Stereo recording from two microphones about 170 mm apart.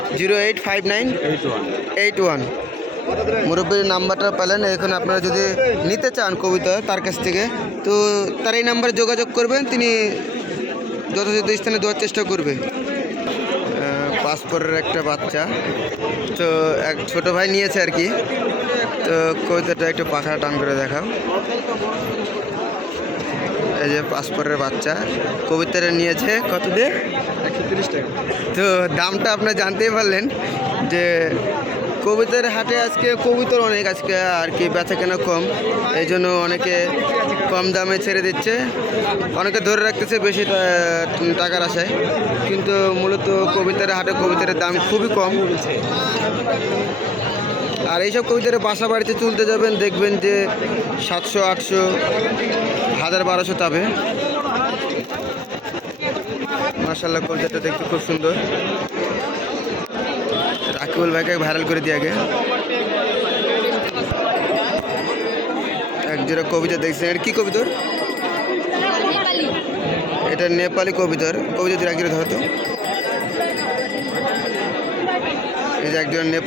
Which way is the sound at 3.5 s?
20° right (ahead or behind).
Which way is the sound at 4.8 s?
10° right (ahead or behind).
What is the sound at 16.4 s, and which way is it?
A man's voice, centre (ahead or behind).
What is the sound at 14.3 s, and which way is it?
A man's voice, 25° left (ahead or behind).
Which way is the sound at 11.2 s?
Centre (ahead or behind).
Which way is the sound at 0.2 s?
10° right (ahead or behind).